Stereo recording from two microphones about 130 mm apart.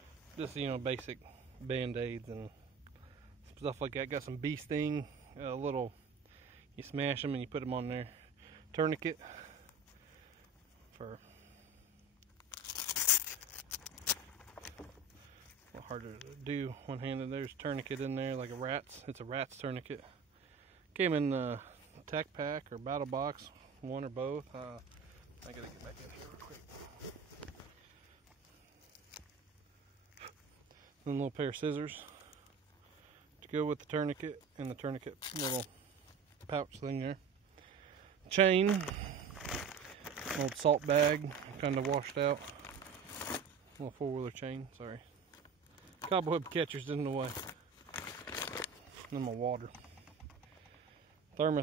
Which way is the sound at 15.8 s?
60° right (ahead or behind).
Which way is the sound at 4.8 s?
35° right (ahead or behind).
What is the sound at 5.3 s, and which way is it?
Speech, 60° right (ahead or behind).